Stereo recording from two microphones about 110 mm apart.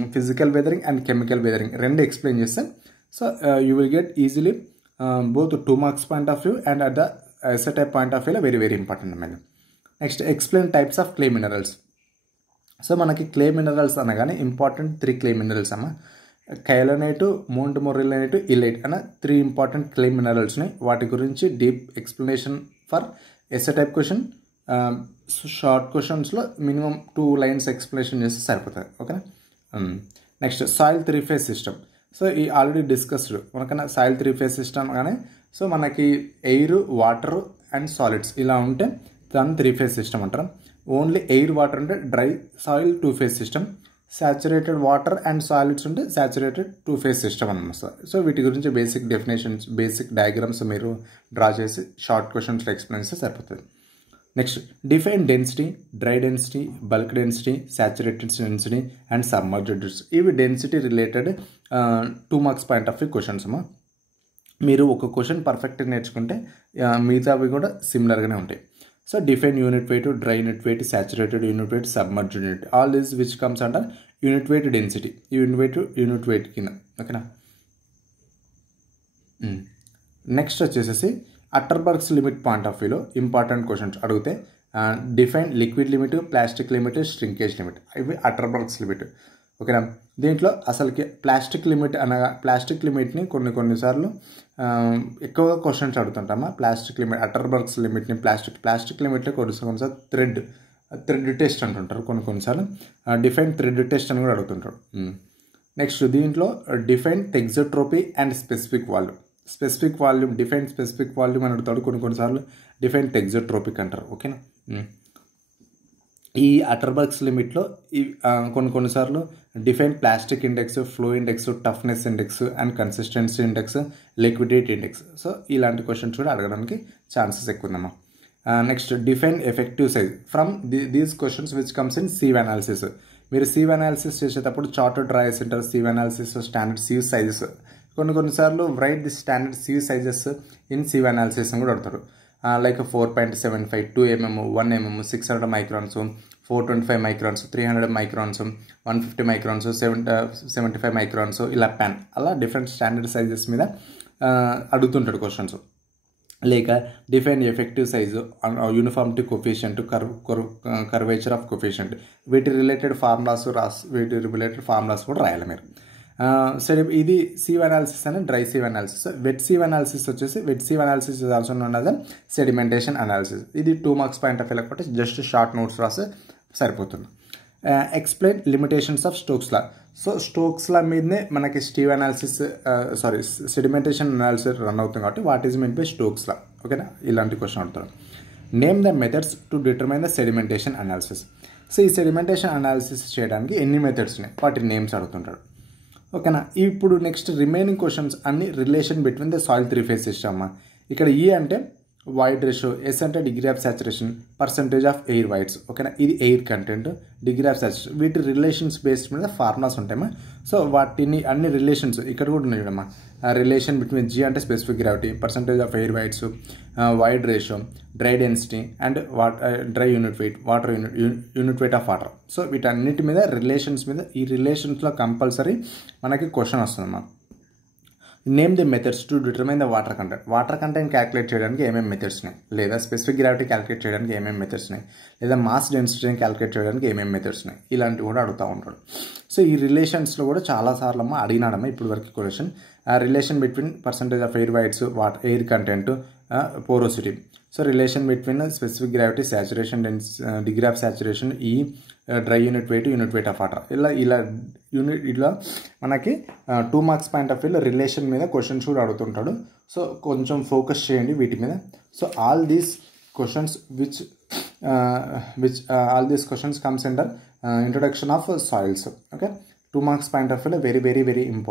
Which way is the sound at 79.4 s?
50° right (ahead or behind).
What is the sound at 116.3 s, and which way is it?
Speech, 70° right (ahead or behind).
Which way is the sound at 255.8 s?
25° right (ahead or behind).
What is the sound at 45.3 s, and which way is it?
Speech, 45° right (ahead or behind).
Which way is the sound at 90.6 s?
50° right (ahead or behind).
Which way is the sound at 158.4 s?
65° right (ahead or behind).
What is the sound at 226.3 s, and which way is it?
Speech, 50° right (ahead or behind).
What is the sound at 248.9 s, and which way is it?
Speech, 50° right (ahead or behind).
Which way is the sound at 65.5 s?
35° right (ahead or behind).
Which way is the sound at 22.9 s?
50° right (ahead or behind).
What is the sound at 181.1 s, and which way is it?
Speech, 25° right (ahead or behind).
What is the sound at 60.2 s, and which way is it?
Speech, 35° right (ahead or behind).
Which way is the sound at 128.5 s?
60° right (ahead or behind).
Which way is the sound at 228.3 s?
60° right (ahead or behind).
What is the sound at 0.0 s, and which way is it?
Speech, 25° right (ahead or behind).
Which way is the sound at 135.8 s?
50° right (ahead or behind).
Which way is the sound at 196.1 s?
60° right (ahead or behind).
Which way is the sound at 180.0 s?
30° right (ahead or behind).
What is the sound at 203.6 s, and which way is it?
Speech, 50° right (ahead or behind).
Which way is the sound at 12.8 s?
45° right (ahead or behind).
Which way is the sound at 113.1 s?
60° right (ahead or behind).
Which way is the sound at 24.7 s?
70° right (ahead or behind).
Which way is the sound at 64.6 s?
70° right (ahead or behind).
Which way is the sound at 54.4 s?
60° right (ahead or behind).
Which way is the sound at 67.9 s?
45° right (ahead or behind).